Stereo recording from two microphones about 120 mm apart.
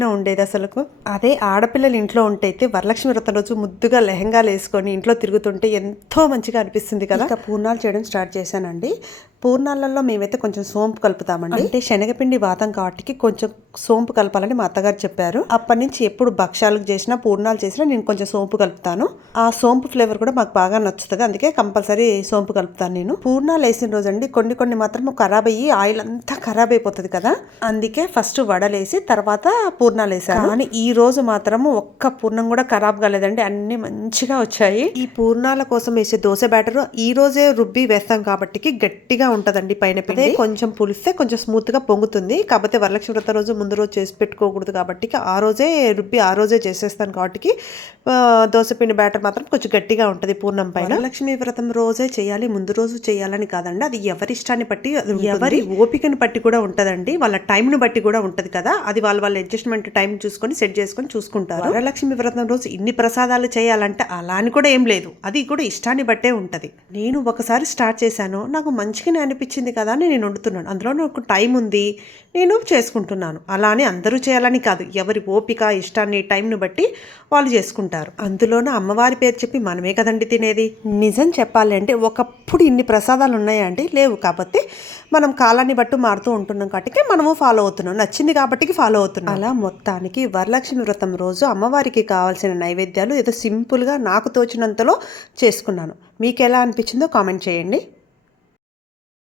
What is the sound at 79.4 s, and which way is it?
A woman's voice, 25° left (ahead or behind).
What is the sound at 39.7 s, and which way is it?
Speech, 25° left (ahead or behind).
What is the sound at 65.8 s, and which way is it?
Speech, 20° left (ahead or behind).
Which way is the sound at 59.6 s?
15° left (ahead or behind).